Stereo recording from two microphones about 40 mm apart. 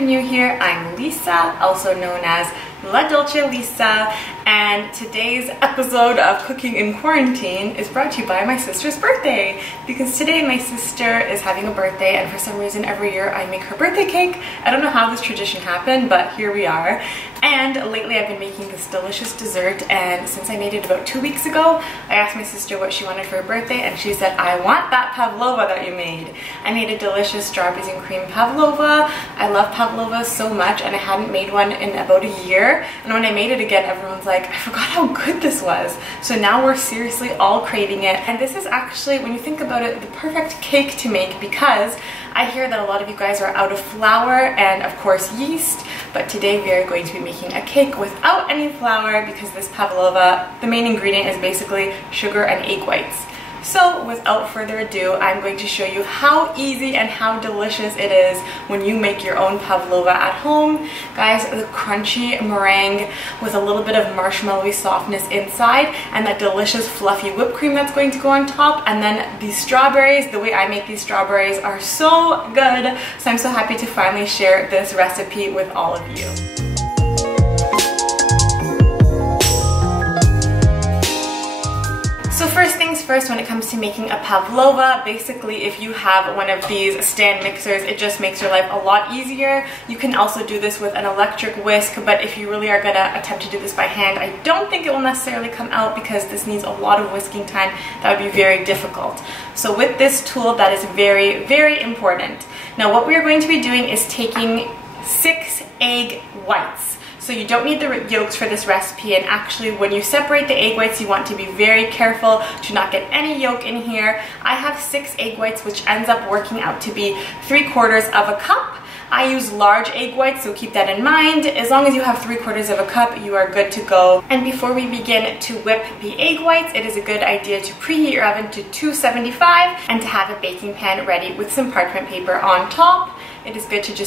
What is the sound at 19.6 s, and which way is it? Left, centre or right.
Speech, centre.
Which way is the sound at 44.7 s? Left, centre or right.
Centre.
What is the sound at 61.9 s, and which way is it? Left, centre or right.
A woman's voice, centre.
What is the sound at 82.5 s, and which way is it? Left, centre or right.
Music, centre.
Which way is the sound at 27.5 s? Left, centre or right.
Right.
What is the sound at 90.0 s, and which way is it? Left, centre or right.
A woman's voice, centre.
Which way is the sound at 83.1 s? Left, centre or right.
Centre.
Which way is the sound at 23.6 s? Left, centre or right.
Centre.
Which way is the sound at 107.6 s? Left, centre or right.
Centre.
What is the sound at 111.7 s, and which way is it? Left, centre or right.
A woman's voice, centre.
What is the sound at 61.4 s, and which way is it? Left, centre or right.
A woman's voice, right.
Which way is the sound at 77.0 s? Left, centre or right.
Centre.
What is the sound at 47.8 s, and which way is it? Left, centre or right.
A woman's voice, centre.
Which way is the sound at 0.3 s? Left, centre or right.
Centre.